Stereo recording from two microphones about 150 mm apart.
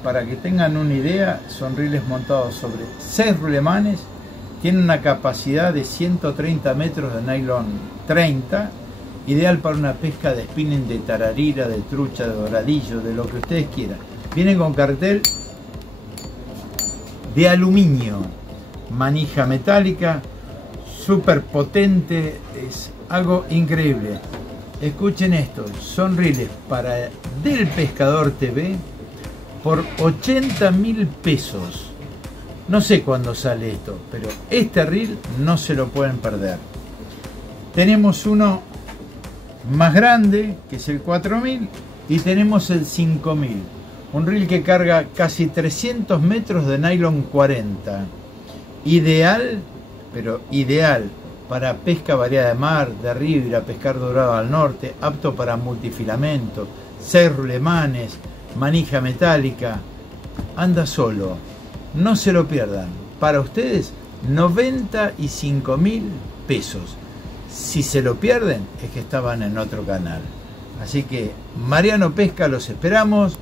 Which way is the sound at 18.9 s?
5° right (ahead or behind).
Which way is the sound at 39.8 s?
10° right (ahead or behind).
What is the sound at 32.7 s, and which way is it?
Speech, 10° right (ahead or behind).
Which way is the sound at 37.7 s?
20° right (ahead or behind).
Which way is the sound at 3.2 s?
10° right (ahead or behind).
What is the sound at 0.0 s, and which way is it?
Speech, 5° right (ahead or behind).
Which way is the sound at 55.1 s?
5° right (ahead or behind).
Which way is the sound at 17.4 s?
10° right (ahead or behind).